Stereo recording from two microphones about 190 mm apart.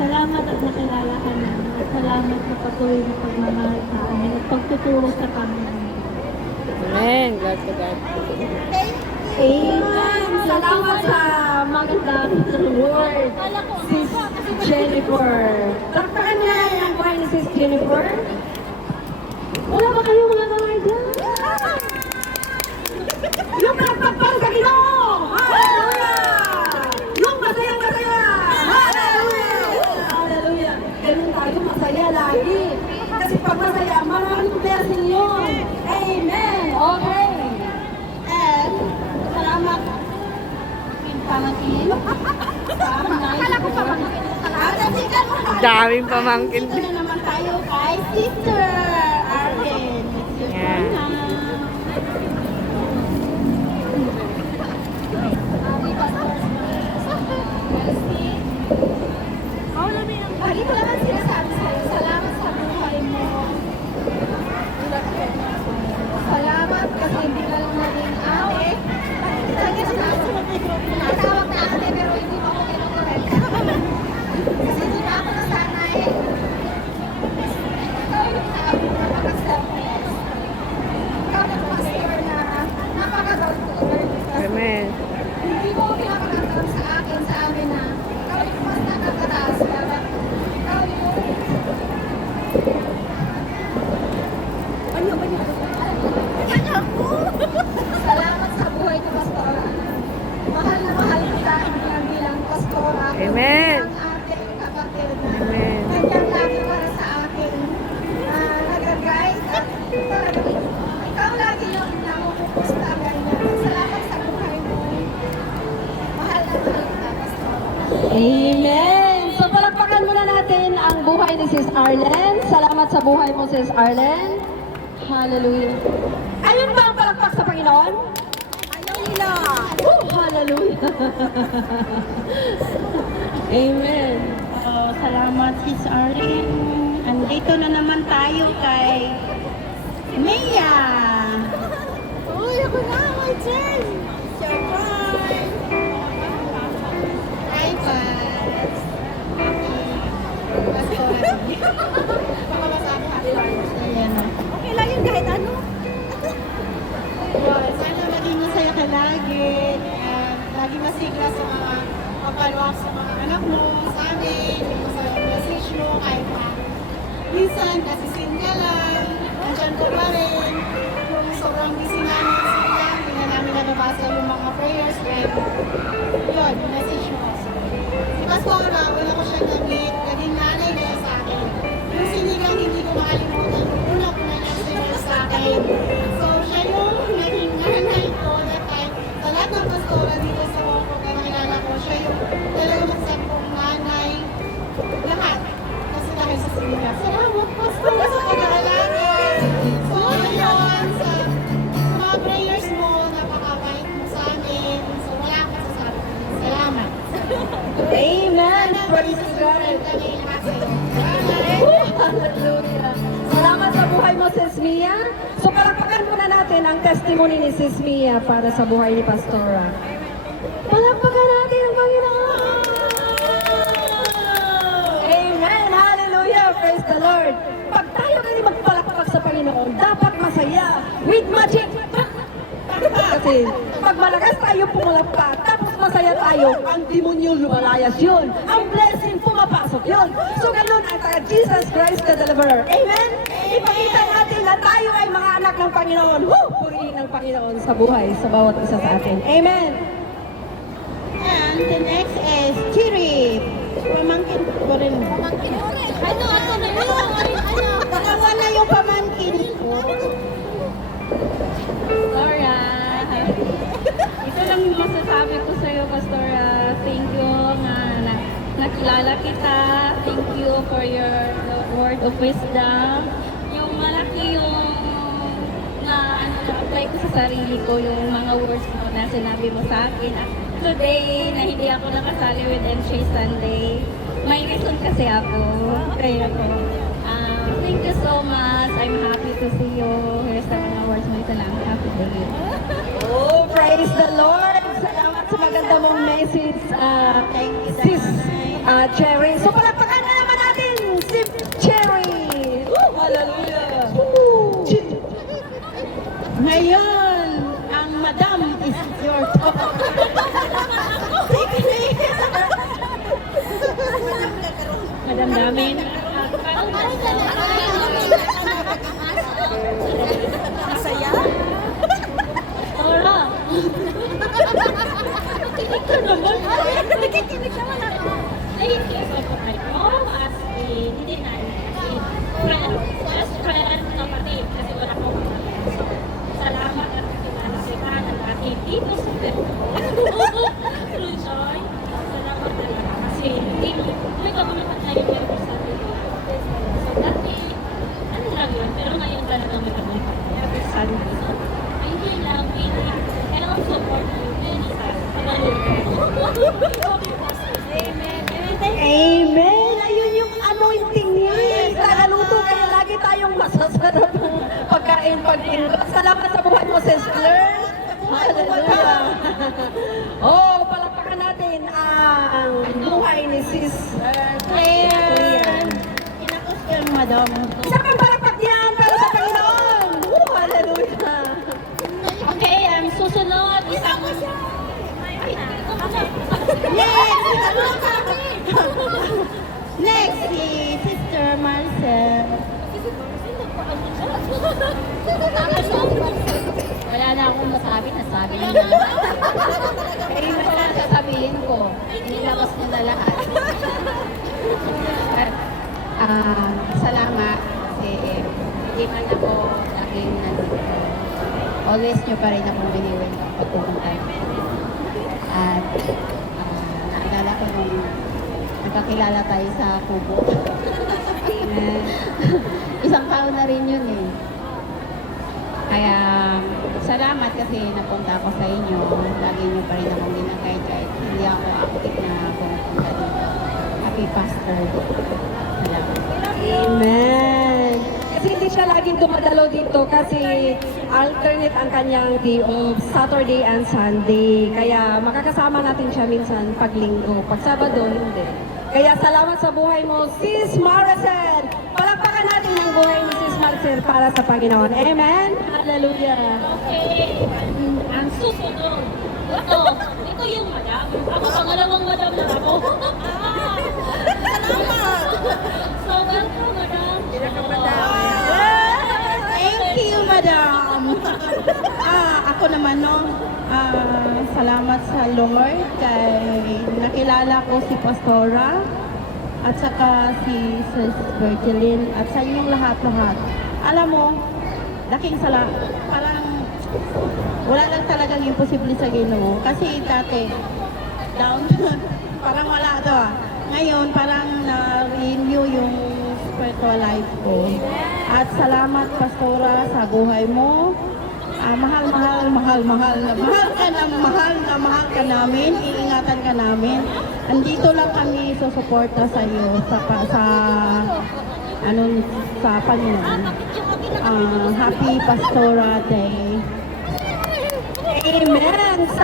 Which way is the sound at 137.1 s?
50° left (ahead or behind).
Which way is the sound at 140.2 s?
50° left (ahead or behind).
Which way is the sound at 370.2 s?
50° left (ahead or behind).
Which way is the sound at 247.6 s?
50° left (ahead or behind).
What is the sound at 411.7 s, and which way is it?
A woman's voice, 50° left (ahead or behind).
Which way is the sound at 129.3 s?
5° left (ahead or behind).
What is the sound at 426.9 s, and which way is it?
A woman's voice, 50° left (ahead or behind).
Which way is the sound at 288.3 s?
50° left (ahead or behind).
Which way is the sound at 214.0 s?
55° left (ahead or behind).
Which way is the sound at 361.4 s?
50° left (ahead or behind).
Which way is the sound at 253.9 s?
50° left (ahead or behind).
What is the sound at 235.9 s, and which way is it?
Chatter, 55° left (ahead or behind).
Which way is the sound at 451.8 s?
50° left (ahead or behind).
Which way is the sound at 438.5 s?
50° left (ahead or behind).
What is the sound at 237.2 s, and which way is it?
A woman's voice, 50° left (ahead or behind).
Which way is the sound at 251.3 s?
50° left (ahead or behind).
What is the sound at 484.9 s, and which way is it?
Speech, 50° left (ahead or behind).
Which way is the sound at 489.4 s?
50° left (ahead or behind).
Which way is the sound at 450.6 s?
50° left (ahead or behind).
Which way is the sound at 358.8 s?
50° left (ahead or behind).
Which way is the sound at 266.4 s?
50° left (ahead or behind).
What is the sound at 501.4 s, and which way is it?
Speech, 50° left (ahead or behind).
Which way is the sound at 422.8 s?
50° left (ahead or behind).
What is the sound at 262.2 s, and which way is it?
Music, 50° left (ahead or behind).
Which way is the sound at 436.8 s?
50° left (ahead or behind).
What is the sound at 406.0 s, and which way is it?
A woman's voice, 50° left (ahead or behind).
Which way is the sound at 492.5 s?
50° left (ahead or behind).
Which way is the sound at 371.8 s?
50° left (ahead or behind).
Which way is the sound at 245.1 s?
50° left (ahead or behind).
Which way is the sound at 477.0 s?
55° left (ahead or behind).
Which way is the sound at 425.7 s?
50° left (ahead or behind).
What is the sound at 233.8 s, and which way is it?
Speech, 50° left (ahead or behind).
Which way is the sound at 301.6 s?
50° left (ahead or behind).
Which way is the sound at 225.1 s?
50° left (ahead or behind).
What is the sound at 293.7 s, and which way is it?
Speech, 55° left (ahead or behind).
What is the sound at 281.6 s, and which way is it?
Speech, 50° left (ahead or behind).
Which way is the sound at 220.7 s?
50° left (ahead or behind).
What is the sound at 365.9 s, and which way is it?
Chatter, 50° left (ahead or behind).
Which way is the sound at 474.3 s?
50° left (ahead or behind).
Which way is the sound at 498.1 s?
55° left (ahead or behind).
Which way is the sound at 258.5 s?
50° left (ahead or behind).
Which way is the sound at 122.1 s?
40° left (ahead or behind).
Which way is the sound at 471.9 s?
50° left (ahead or behind).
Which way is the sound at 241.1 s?
50° left (ahead or behind).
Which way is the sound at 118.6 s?
40° left (ahead or behind).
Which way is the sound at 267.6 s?
50° left (ahead or behind).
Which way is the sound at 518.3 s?
50° left (ahead or behind).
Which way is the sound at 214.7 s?
55° left (ahead or behind).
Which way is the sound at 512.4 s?
55° left (ahead or behind).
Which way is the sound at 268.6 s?
50° left (ahead or behind).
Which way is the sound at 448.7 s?
50° left (ahead or behind).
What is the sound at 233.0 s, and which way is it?
Chatter, 50° left (ahead or behind).